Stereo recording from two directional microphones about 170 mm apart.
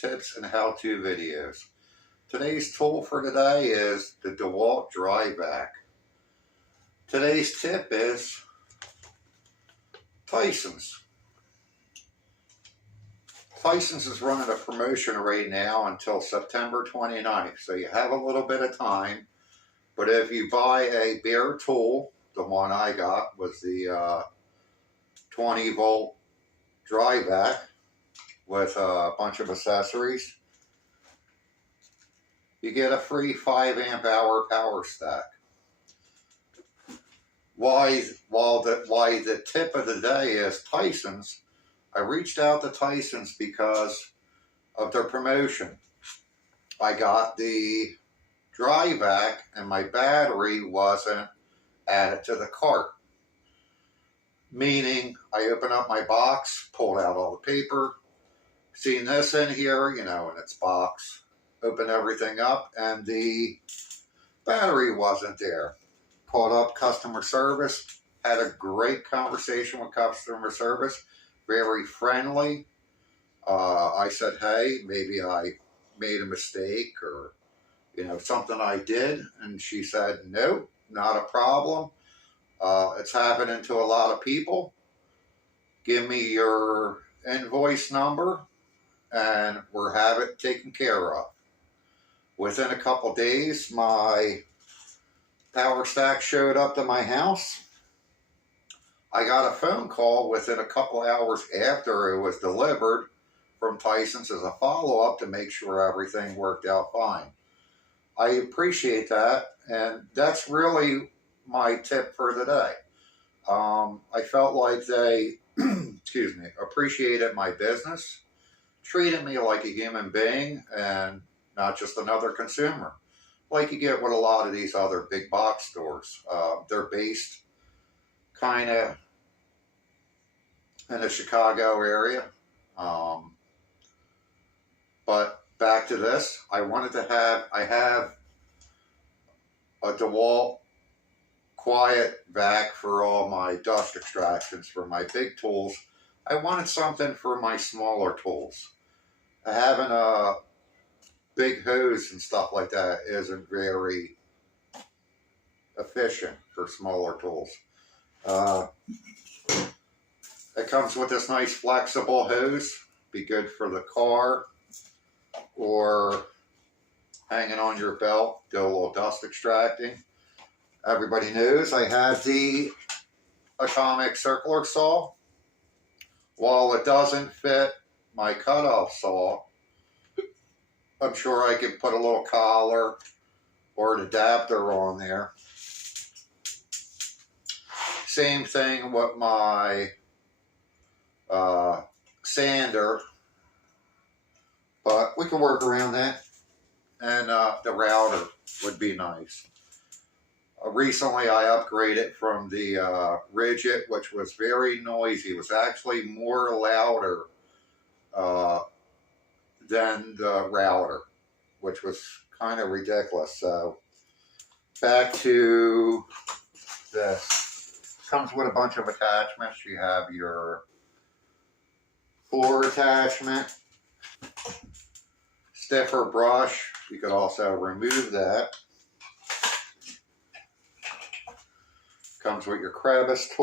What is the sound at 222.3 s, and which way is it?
Speech, 25° left (ahead or behind).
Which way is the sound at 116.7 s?
15° left (ahead or behind).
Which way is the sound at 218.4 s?
20° left (ahead or behind).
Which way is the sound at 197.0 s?
10° left (ahead or behind).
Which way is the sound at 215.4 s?
20° left (ahead or behind).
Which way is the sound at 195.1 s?
20° left (ahead or behind).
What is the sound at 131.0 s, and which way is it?
Speech, 15° left (ahead or behind).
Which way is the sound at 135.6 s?
15° left (ahead or behind).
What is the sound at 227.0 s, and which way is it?
Speech, 15° left (ahead or behind).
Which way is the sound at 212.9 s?
20° left (ahead or behind).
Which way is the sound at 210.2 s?
15° left (ahead or behind).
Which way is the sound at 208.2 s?
15° left (ahead or behind).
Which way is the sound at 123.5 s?
15° left (ahead or behind).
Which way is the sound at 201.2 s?
15° left (ahead or behind).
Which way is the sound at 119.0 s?
15° left (ahead or behind).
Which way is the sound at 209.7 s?
15° left (ahead or behind).